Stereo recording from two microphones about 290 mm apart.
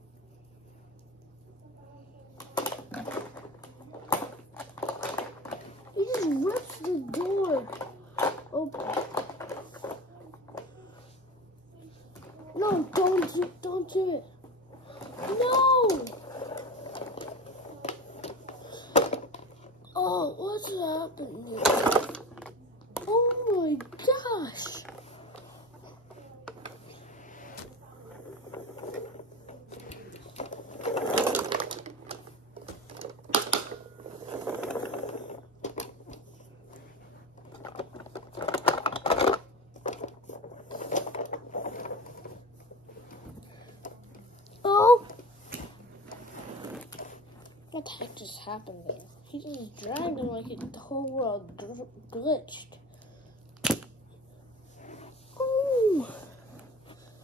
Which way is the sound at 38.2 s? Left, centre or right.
Centre.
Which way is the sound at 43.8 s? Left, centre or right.
Left.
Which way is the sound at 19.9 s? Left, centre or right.
Centre.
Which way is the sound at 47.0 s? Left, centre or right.
Left.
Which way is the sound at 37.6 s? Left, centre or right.
Centre.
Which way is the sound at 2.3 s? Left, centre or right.
Centre.